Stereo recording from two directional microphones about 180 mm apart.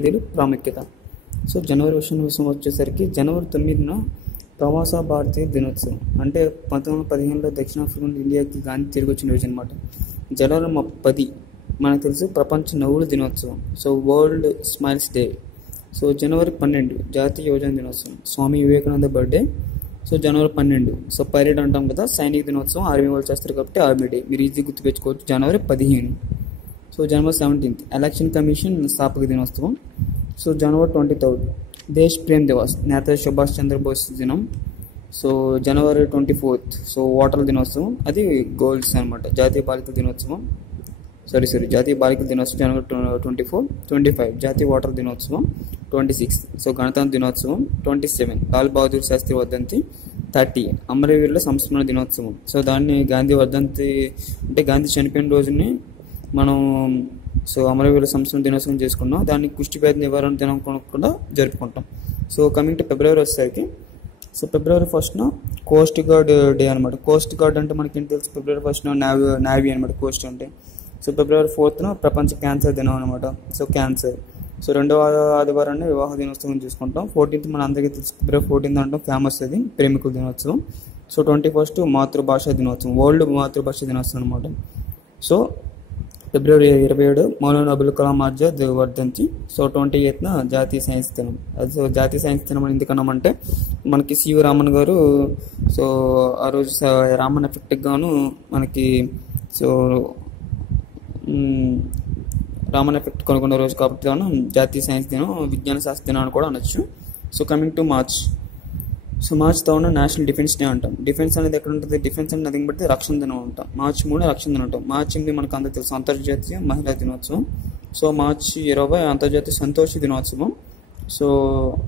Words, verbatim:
ప్రాముఖ్యత. సో జనవరి ఉష్ణోత్సవం వచ్చేసరికి జనవరి తొమ్మిదిన ప్రవాస భారతీయ దినోత్సవం. అంటే పంతొమ్మిది పదిహేనులో దక్షిణాఫ్రికా నుండి ఇండియాకి గాంధీ తిరిగి వచ్చిన రోజు అనమాట. జనవరి పది మనకు తెలుసు ప్రపంచ నవ్వుల దినోత్సవం, so world smiles day. So జనవరి పన్నెండు జాతీయ యువజన దినోత్సవం, స్వామి వివేకానంద బర్త్డే. సో జనవరి పన్నెండు సో పైరేడ్ అంటాం కదా, సైనిక దినోత్సవం, ఆర్మీ వాళ్ళు చేస్తారు కాబట్టి ఆర్మీ డే, మీరు ఈజీ గుర్తుపెట్టుకోవచ్చు. జనవరి పదిహేను సో జనవరి సెవెంటీన్త్ ఎలక్షన్ కమిషన్ స్థాపక దినోత్సవం. సో జనవరి ట్వంటీ థర్డ్ దేశ్ ప్రేమ్ దివస్, నేతాజీ సుభాష్ చంద్రబోస్ దినం. సో జనవరి ట్వంటీ ఫోర్త్ సో ఓటర్ల దినోత్సవం, అది గోల్డ్స్ అనమాట, జాతీయ బాలికల దినోత్సవం. సారీ సారీ జాతీయ బాలికల దినోత్సవం జనవరి ట్వంటీ ఫోర్ ట్వంటీ ఫైవ్ జాతీయ ఓటర్ దినోత్సవం. ట్వంటీ సిక్స్త్ సో గణతంత్ర దినోత్సవం. ట్వంటీ సెవెన్ లాల్ బహదూర్ శాస్త్రి వర్ధంతి. థర్టీ అమరవీరుల సంస్మరణ దినోత్సవం. సో దాన్ని గాంధీ వర్ధంతి అంటే గాంధీ చనిపోయిన రోజుని మనం సో అమరవీరుల సంస్మరణ దినోత్సవం చేసుకున్నాం. దాన్ని కుష్టి వ్యాధి నివారణ దినం కూడా జరుపుకుంటాం. సో కమింగ్ టు ఫిబ్రవరి వచ్చేసరికి so February ఫస్ట్న coast guard day అనమాట. కోస్ట్ గార్డ్ అంటే మనకి ఏం తెలుసు, ఫిబ్రవరి ఫస్ట్న నావీ నావీ అనమాట కోస్ట్ అంటే. సో ఫిబ్రవరి ఫోర్త్న ప్రపంచ క్యాన్సర్ దినం అనమాట. So cancer. సో రెండవ ఆదివారాన్ని వివాహ దినోత్సవం చూసుకుంటాం. ఫోర్టీన్త్ మన అందరికీ తెలుసు ఫిబ్రవరి ఫోర్టీన్త్ అంటాం, ఫేమస్ అది ప్రేమికుల దినోత్సవం. సో ట్వంటీ ఫస్ట్ మాతృభాష దినోత్సవం, వరల్డ్ మాతృభాష దినోత్సవం అనమాట. సో ఫిబ్రవరి ఇరవై ఏడు మౌలానా అబుల్ కలాం ఆజాద్ వర్ధంతి. సో ట్వంటీ ఎయిత్న జాతీయ సైన్స్ దినం. అది సో జాతీయ సైన్స్ దినం అని ఎందుకన్నామంటే మనకి సివి రామన్ గారు సో ఆ రోజు రామన్ ఎఫెక్ట్కి గాను మనకి సో రామన్ ఎఫెక్ట్ కనుగొన్న రోజు కాబట్టి గాను జాతీయ సైన్స్ దినం, విజ్ఞాన శాస్త్ర దినం అని కూడా అనొచ్చు. So coming to March so March third national defence day అంటాం. డిఫెన్స్ అనేది ఎక్కడ ఉంటుంది, డిఫెన్స్ అనేది నథింగ్ బట్టి రక్షణ దినం అంటాం. మార్చి మూడు రక్షణ దినం అంటాం. మార్చి ఎనిమిది మనకు అందరూ తెలుసు అంతర్జాతీయ మహిళా దినోత్సవం. సో మార్చి ఇరవై అంతర్జాతీయ సంతోష దినోత్సవం. సో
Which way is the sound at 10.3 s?
20° left (ahead or behind).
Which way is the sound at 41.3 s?
25° left (ahead or behind).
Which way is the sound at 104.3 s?
15° left (ahead or behind).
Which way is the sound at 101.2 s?
20° left (ahead or behind).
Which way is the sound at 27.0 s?
25° left (ahead or behind).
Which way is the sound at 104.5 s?
25° left (ahead or behind).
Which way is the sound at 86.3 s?
20° left (ahead or behind).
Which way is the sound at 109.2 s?
25° left (ahead or behind).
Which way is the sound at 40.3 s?
15° left (ahead or behind).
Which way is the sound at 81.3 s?
20° left (ahead or behind).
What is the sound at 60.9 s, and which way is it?
A man's voice, 35° left (ahead or behind).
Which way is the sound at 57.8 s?
35° left (ahead or behind).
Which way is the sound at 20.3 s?
30° left (ahead or behind).